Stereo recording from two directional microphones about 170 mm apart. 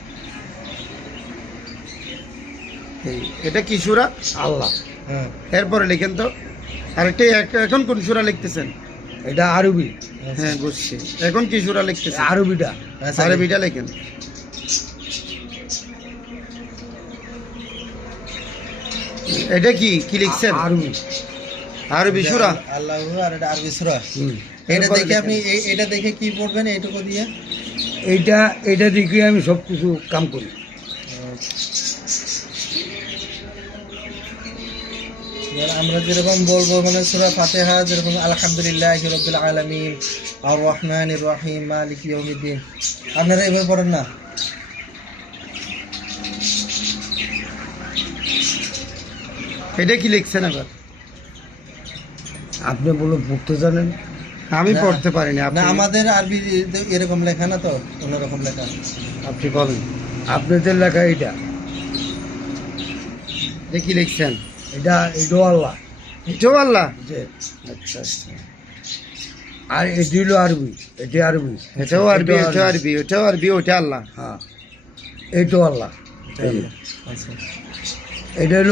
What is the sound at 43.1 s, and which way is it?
A man's voice, 65° right (ahead or behind).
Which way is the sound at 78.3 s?
5° left (ahead or behind).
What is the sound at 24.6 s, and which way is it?
A man's voice, 90° right.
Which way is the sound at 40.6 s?
90° right.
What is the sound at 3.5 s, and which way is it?
A man's voice, centre (ahead or behind).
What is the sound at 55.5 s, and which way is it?
A man's voice, 90° right.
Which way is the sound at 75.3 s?
5° left (ahead or behind).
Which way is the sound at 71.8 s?
5° right (ahead or behind).